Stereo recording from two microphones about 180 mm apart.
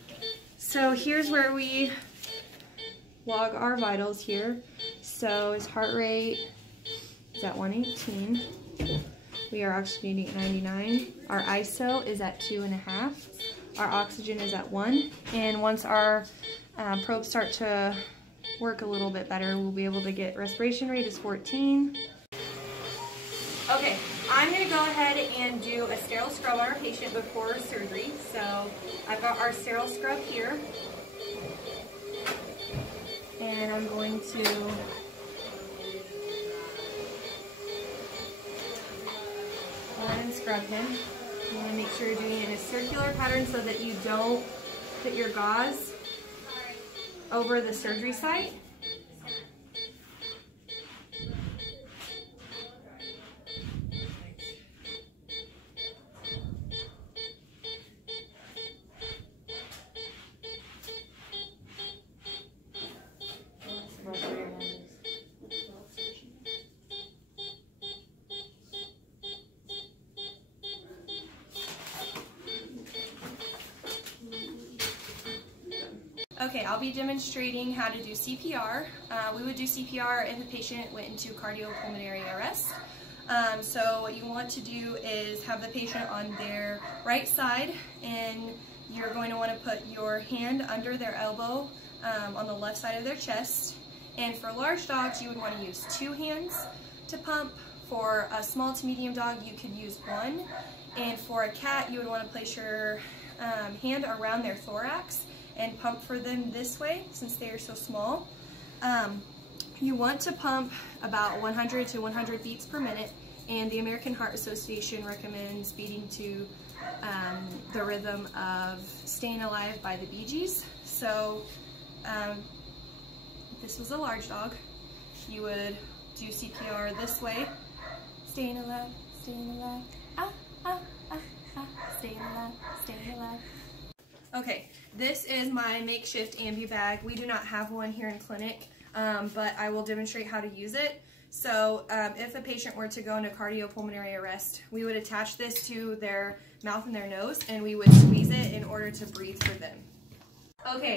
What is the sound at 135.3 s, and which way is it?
A woman's voice, 15° left (ahead or behind).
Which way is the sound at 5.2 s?
15° left (ahead or behind).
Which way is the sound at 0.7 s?
15° left (ahead or behind).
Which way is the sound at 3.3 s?
15° left (ahead or behind).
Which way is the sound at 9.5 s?
15° left (ahead or behind).